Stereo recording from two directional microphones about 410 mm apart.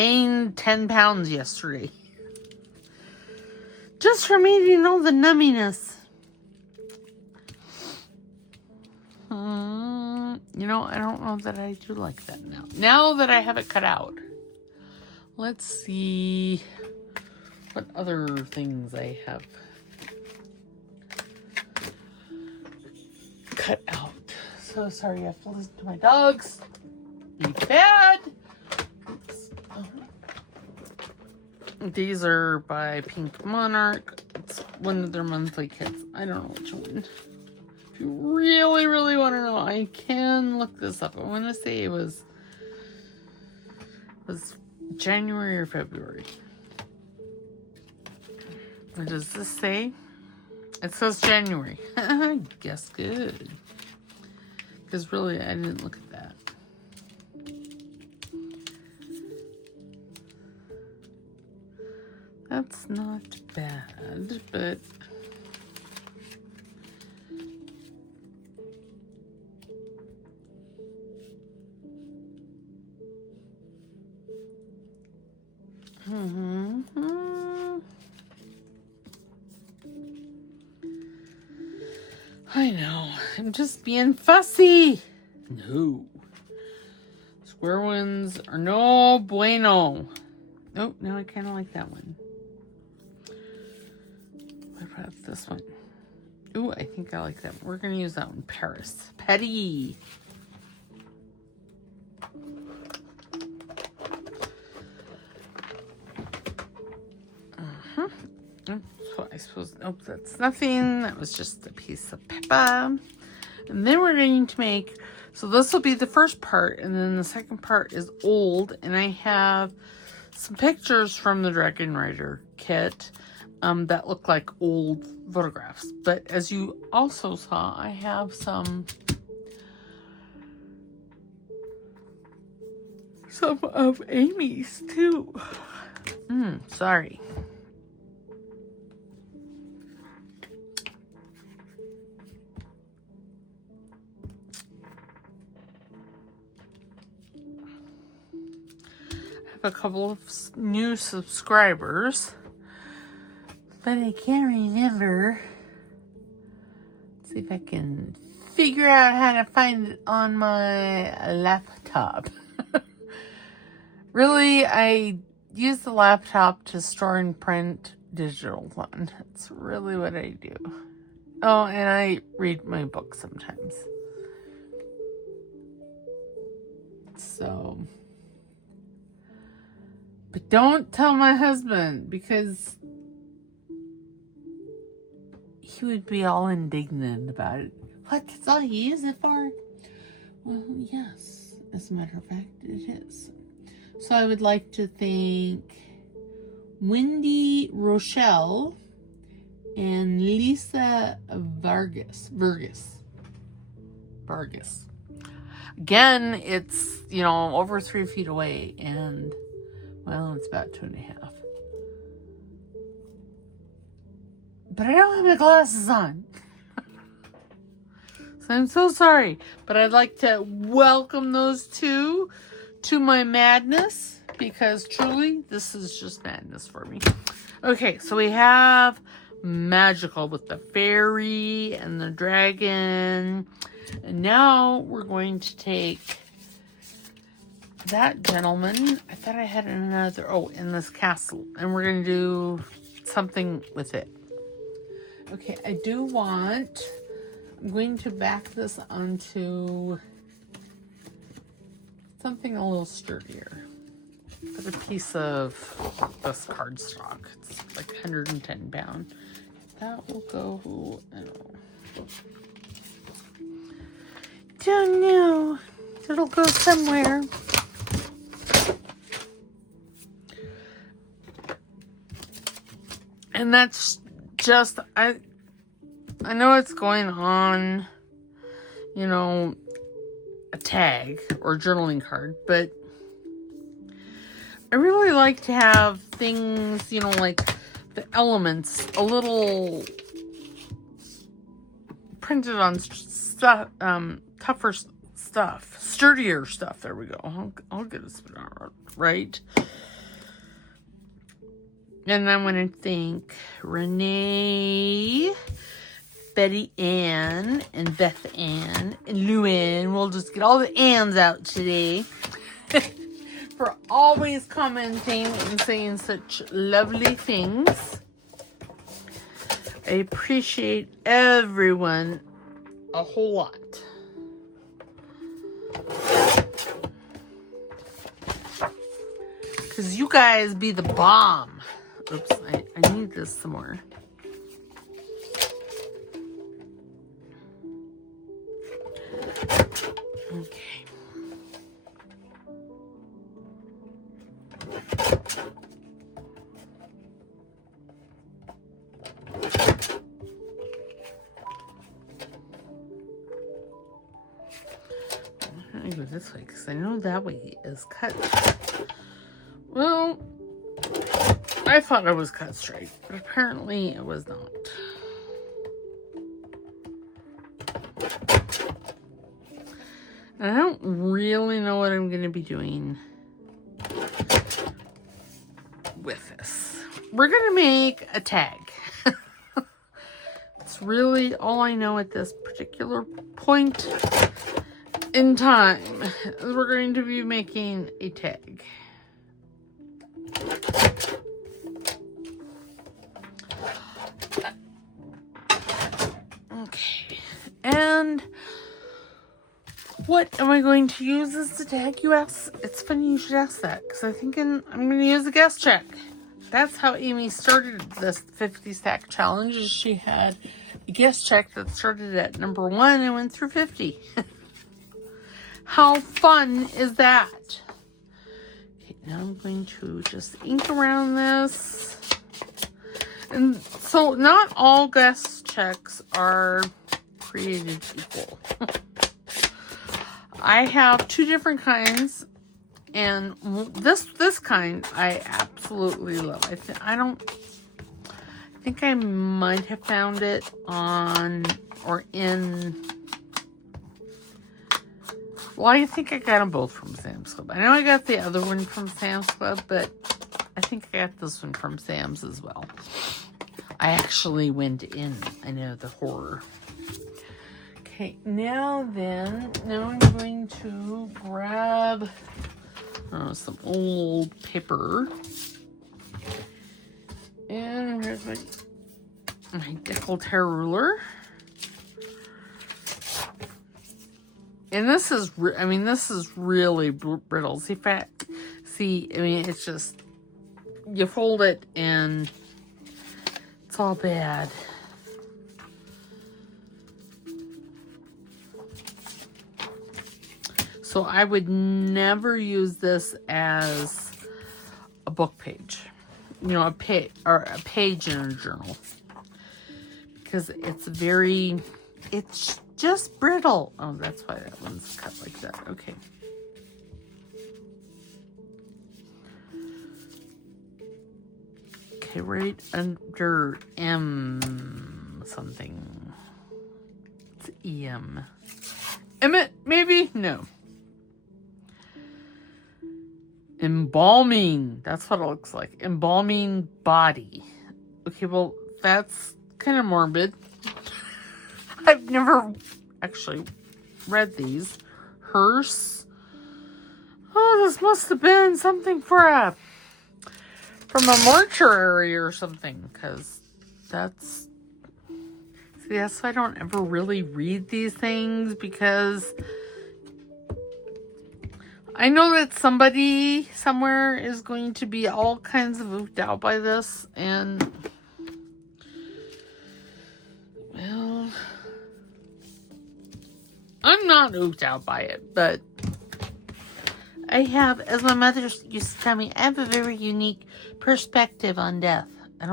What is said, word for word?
gained ten pounds yesterday. Just from eating all the numminess. Hmm, you know, I don't know that I do like that now. Now that I have it cut out. Let's see what other things I have cut out. So sorry, I have to listen to my dogs. Be bad. Oh. These are by Pink Monarch. It's one of their monthly kits. I don't know which one. If you really, really want to know, I can look this up. I want to say it was, was January or February. What does this say? It says January. I guess good. Because really, I didn't look at that. That's not bad, but mm-hmm. I know. I'm just being fussy. No. Square ones are no bueno. Nope, no, I kind of like that one. What about this one? Ooh, I think I like that one. We're going to use that one. Paris. Petty. Uh-huh. So I suppose, nope, that's nothing. That was just a piece of pepper. And then we're going to make, so this will be the first part, and then the second part is old, and I have some pictures from the Dragon Rider kit um, that look like old photographs. But as you also saw, I have some some of Amy's too. Mm, sorry. A couple of new subscribers, but I can't remember Let's see if I can figure out how to find it on my laptop. Really, I use the laptop to store and print digital on. That's really what I do. Oh, and I read my book sometimes. So, but don't tell my husband, because he would be all indignant about it. What? That's all you use it for? Well, yes. As a matter of fact, it is. So I would like to thank Wendy Rochelle and Lisa Vargas. Vargas. Vargas. Again, it's, you know, over three feet away, and, well, it's about two and a half. But I don't have my glasses on. So I'm so sorry. But I'd like to welcome those two to my madness, because truly, this is just madness for me. Okay, so we have magical with the fairy and the dragon. And now we're going to take that gentleman. I thought I had another, oh, in this castle. And we're going to do something with it. Okay, I do want, I'm going to back this onto something a little sturdier. But a piece of this cardstock. It's like one hundred ten pounds. That will go, I don't know. Don't know. It'll go somewhere. And that's just, I, I know it's going on, you know, a tag or journaling card, but I really like to have things, you know, like the elements a little printed on stuff, um, tougher stuff, sturdier stuff. There we go. I'll, I'll get a spin out, right? And I want to thank Renee, Betty Ann, and Beth Ann, and Luann. We'll just get all the Anns out today. For always commenting and saying such lovely things. I appreciate everyone a whole lot. Because you guys be the bomb. Oops, I, I need this some more. Okay. I'm gonna go this way because I know that way is cut. Well, I thought I was cut straight, but apparently it was not. And I don't really know what I'm going to be doing with this. We're going to make a tag. It's really all I know at this particular point in time. We're going to be making a tag. Okay, and what am I going to use as the tag, you ask? It's funny you should ask that, because I'm thinking I'm going to use a guest check. That's how Amy started this fifty stack challenge, is she had a guest check that started at number one and went through fifty. How fun is that? Okay, now I'm going to just ink around this. And so not all guest checks are created equal. I have two different kinds, and this this kind I absolutely love. I th I don't I think I might have found it on or in. Well, I think I got them both from Sam's Club. I know I got the other one from Sam's Club, but I think I got this one from Sam's as well. I actually went in. I know, the horror. Okay, now then, now I'm going to grab uh, some old paper. And here's my, my décolleté ruler. And this is, I mean, this is really brittle. See, fat, see, I mean, it's just, you fold it and it's all bad. So I would never use this as a book page, you know, a page or a page in a journal, because it's very, it's just brittle. Oh, that's why that one's cut like that. Okay. Okay, right under M something. It's E M. Emmett, maybe? No. Embalming. That's what it looks like. Embalming body. Okay, well, that's kind of morbid. I've never actually read these. Hearse. Oh, this must have been something for a from a mortuary or something, because that's see, that's why I don't ever really read these things, because I know that somebody somewhere is going to be all kinds of oofed out by this, and well, I'm not oofed out by it, but I have, as my mother used to tell me, I have a very unique perspective on death.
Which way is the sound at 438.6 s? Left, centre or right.
Centre.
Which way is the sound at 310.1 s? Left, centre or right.
Centre.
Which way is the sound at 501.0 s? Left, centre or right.
Centre.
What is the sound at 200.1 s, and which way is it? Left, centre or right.
Speech, right.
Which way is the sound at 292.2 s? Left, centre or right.
Centre.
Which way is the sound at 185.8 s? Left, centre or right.
Centre.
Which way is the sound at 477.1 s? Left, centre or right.
Centre.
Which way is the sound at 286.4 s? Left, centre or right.
Centre.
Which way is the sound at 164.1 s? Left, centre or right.
Centre.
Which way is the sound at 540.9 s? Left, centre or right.
Centre.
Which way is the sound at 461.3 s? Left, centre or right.
Centre.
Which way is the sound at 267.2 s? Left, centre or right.
Right.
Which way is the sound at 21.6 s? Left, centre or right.
Left.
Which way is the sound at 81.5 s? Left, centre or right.
Centre.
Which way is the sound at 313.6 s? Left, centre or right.
Centre.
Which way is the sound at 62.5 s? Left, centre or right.
Centre.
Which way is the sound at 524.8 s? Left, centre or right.
Centre.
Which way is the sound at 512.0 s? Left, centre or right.
Centre.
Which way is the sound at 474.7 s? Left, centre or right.
Centre.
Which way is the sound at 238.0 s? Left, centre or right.
Left.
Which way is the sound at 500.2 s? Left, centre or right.
Centre.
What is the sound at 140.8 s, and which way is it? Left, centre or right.
Music, centre.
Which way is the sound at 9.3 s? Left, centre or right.
Centre.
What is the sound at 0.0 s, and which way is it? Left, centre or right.
Speech, centre.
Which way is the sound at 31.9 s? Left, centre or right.
Centre.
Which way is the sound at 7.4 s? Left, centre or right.
Centre.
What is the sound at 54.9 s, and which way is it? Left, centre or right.
A woman's voice, centre.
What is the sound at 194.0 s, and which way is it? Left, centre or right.
Speech, right.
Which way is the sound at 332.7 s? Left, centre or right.
Centre.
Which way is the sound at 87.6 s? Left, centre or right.
Centre.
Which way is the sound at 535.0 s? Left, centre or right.
Centre.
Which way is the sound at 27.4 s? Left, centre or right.
Left.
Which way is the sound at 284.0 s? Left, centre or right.
Centre.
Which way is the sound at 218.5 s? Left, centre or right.
Centre.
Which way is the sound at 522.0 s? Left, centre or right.
Centre.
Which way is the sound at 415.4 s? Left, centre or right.
Centre.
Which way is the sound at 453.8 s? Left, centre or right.
Centre.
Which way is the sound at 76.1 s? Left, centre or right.
Centre.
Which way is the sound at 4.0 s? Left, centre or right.
Centre.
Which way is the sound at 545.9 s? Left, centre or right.
Centre.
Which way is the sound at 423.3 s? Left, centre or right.
Centre.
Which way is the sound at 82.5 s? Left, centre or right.
Centre.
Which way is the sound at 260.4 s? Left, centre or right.
Centre.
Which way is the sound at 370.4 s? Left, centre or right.
Centre.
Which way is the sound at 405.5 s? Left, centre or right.
Centre.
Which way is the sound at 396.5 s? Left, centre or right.
Centre.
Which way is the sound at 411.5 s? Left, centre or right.
Centre.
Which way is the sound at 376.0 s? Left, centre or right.
Centre.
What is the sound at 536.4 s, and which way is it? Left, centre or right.
Music, centre.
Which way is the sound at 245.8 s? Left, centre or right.
Centre.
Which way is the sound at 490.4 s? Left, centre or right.
Centre.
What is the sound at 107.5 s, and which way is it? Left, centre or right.
Music, centre.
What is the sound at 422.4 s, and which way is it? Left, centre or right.
Shuffling cards, centre.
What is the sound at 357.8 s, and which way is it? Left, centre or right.
Typewriter, centre.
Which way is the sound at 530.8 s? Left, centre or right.
Centre.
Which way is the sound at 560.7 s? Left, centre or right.
Centre.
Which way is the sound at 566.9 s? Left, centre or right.
Centre.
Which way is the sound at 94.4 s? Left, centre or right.
Centre.